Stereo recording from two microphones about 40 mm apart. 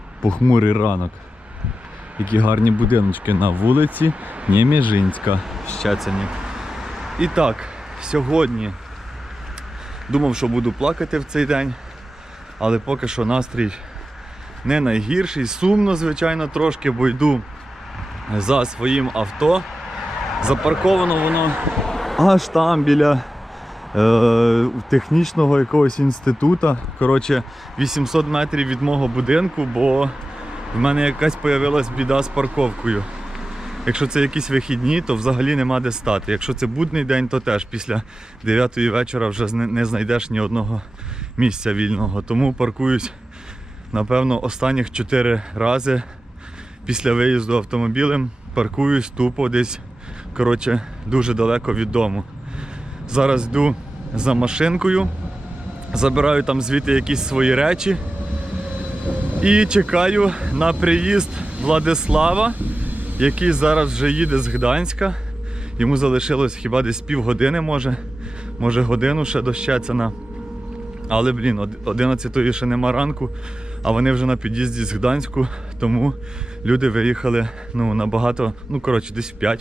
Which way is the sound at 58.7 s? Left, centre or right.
Right.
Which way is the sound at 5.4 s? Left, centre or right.
Centre.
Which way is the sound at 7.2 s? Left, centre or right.
Right.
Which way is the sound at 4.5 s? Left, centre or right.
Right.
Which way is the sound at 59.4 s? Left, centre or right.
Right.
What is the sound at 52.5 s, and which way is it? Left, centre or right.
Vehicle, right.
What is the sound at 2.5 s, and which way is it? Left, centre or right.
Speech, right.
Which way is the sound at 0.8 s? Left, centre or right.
Left.